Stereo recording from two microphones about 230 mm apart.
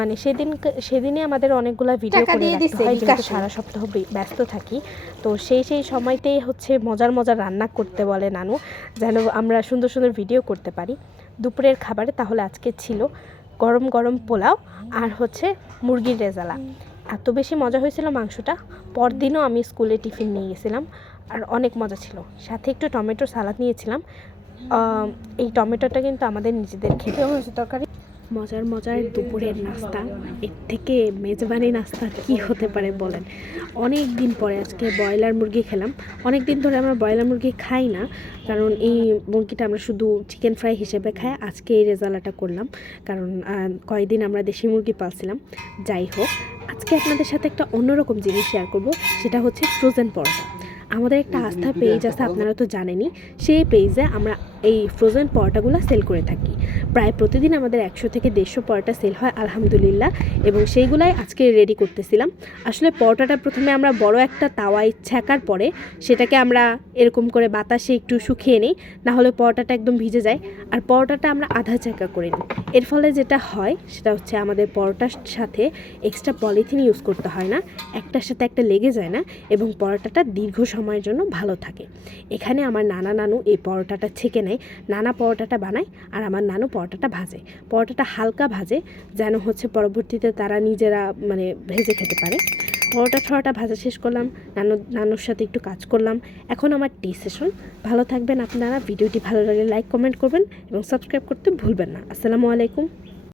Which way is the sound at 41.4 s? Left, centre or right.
Centre.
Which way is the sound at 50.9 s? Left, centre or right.
Centre.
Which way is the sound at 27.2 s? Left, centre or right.
Centre.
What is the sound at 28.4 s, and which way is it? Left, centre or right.
A woman's voice, centre.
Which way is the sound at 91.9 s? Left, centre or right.
Right.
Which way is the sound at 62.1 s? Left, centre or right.
Centre.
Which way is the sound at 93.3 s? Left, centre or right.
Centre.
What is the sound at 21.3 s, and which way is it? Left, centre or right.
A woman's voice, centre.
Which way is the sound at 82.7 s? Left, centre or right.
Centre.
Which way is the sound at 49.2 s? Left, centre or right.
Centre.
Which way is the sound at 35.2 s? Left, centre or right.
Centre.